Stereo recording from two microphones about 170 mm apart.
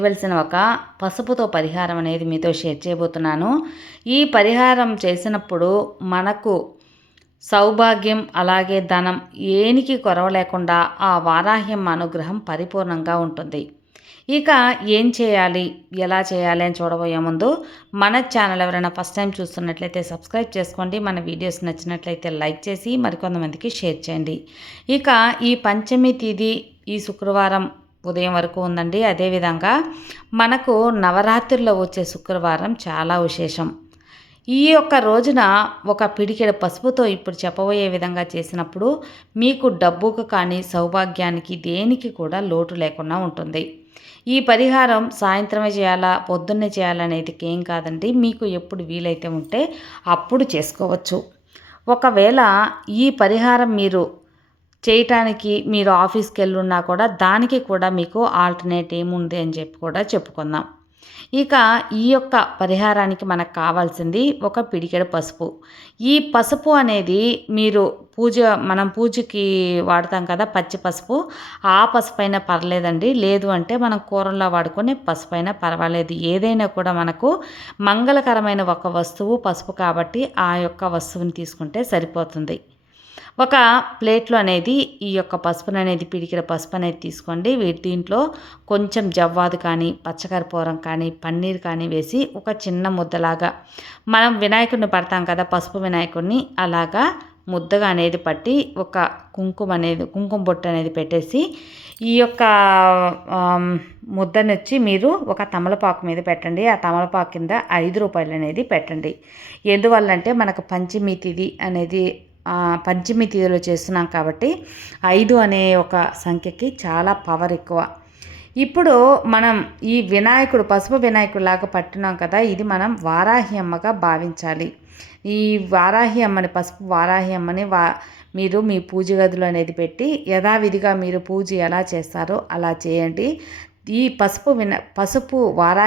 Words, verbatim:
చేయవలసిన ఒక పసుపుతో పరిహారం అనేది మీతో షేర్ చేయబోతున్నాను. ఈ పరిహారం చేసినప్పుడు మనకు సౌభాగ్యం అలాగే ధనం ఏనికి కొరవ లేకుండా ఆ వారాహ్యమ్మ అనుగ్రహం పరిపూర్ణంగా ఉంటుంది. ఇక ఏం చేయాలి, ఎలా చేయాలి అని చూడబోయే ముందు మన ఛానల్ ఎవరైనా ఫస్ట్ టైం చూస్తున్నట్లయితే సబ్స్క్రైబ్ చేసుకోండి. మన వీడియోస్ నచ్చినట్లయితే లైక్ చేసి మరికొంతమందికి షేర్ చేయండి. ఇక ఈ పంచమి తిథి ఈ శుక్రవారం ఉదయం వరకు ఉందండి. అదేవిధంగా మనకు నవరాత్రిలో వచ్చే శుక్రవారం చాలా విశేషం. ఈ యొక్క రోజున ఒక పిడికెడు పసుపుతో ఇప్పుడు చెప్పబోయే విధంగా చేసినప్పుడు మీకు డబ్బుకు కానీ సౌభాగ్యానికి దేనికి కూడా లోటు లేకుండా ఉంటుంది. ఈ పరిహారం సాయంత్రమే చేయాలా పొద్దున్నే చేయాలనేది ఏం కాదండి, మీకు ఎప్పుడు వీలైతే ఉంటే అప్పుడు చేసుకోవచ్చు. ఒకవేళ ఈ పరిహారం మీరు చేయటానికి మీరు ఆఫీస్కి వెళ్ళున్నా కూడా దానికి కూడా మీకు ఆల్టర్నేట్ ఏముంది అని చెప్పి కూడా చెప్పుకుందాం. ఇక ఈ యొక్క పరిహారానికి మనకు కావాల్సింది ఒక పిడికెడు పసుపు. ఈ పసుపు అనేది మీరు పూజ మనం పూజకి వాడతాం కదా పచ్చి పసుపు, ఆ పసుపు అయినా పర్లేదండి. లేదు అంటే మనం కూరల్లో వాడుకునే పసుపు అయినా పర్వాలేదు. ఏదైనా కూడా మనకు మంగళకరమైన ఒక వస్తువు పసుపు కాబట్టి ఆ యొక్క వస్తువుని తీసుకుంటే సరిపోతుంది. ఒక ప్లేట్లో అనేది ఈ యొక్క పసుపును అనేది పిడికిన పసుపు అనేది తీసుకోండి. వీటి దీంట్లో కొంచెం జవ్వాదు కానీ పచ్చకర్పూరం కానీ పన్నీర్ కానీ వేసి ఒక చిన్న ముద్దలాగా మనం వినాయకుడిని పడతాం కదా పసుపు వినాయకుడిని అలాగా ముద్దగా అనేది పట్టి ఒక కుంకుమ అనేది కుంకుమ బొట్టు అనేది పెట్టేసి ఈ యొక్క ముద్దను వచ్చి మీరు ఒక తమలపాకు మీద పెట్టండి. ఆ తమలపాకు కింద ఐదు రూపాయలు అనేది పెట్టండి. ఎందువల్లంటే మనకు పంచమి తిథి అనేది పంచమి తిథిలో చేస్తున్నాం కాబట్టి ఐదు అనే ఒక సంఖ్యకి చాలా పవర్ ఎక్కువ. ఇప్పుడు మనం ఈ వినాయకుడు పసుపు వినాయకుడు లాగా పట్టున్నాం కదా, ఇది మనం వారాహి అమ్మగా భావించాలి. ఈ వారాహి అమ్మని పసుపు వారాహి అమ్మని వా మీరు మీ పూజ గదిలో అనేది పెట్టి యథావిధిగా మీరు పూజ ఎలా చేస్తారో అలా చేయండి. ఈ పసుపు విన పసుపు వారాహి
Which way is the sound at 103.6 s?
5° left (ahead or behind).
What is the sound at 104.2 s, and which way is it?
A woman's voice, 10° right (ahead or behind).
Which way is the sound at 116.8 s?
30° right (ahead or behind).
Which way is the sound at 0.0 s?
10° right (ahead or behind).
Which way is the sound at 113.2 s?
20° right (ahead or behind).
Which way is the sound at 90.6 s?
Centre (ahead or behind).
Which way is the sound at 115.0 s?
40° right (ahead or behind).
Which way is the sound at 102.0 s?
5° right (ahead or behind).